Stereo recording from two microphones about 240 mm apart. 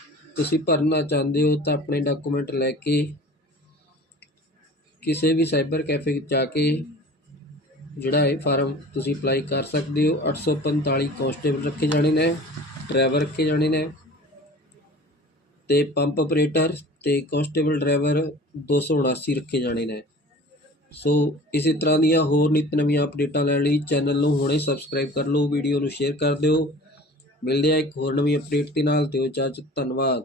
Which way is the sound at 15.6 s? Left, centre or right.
Left.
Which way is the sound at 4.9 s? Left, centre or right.
Left.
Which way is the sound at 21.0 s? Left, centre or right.
Left.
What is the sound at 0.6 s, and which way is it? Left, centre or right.
Speech, left.